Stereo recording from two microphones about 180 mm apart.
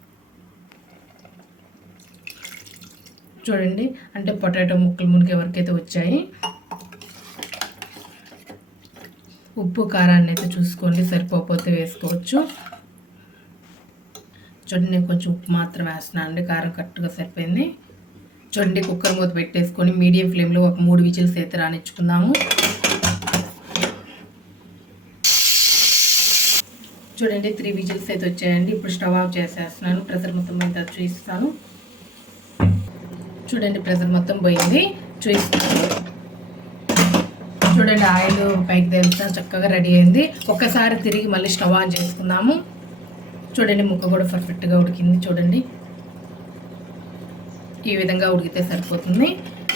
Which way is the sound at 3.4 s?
50° left (ahead or behind).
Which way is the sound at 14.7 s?
55° left (ahead or behind).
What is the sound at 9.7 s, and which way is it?
Speech, 50° left (ahead or behind).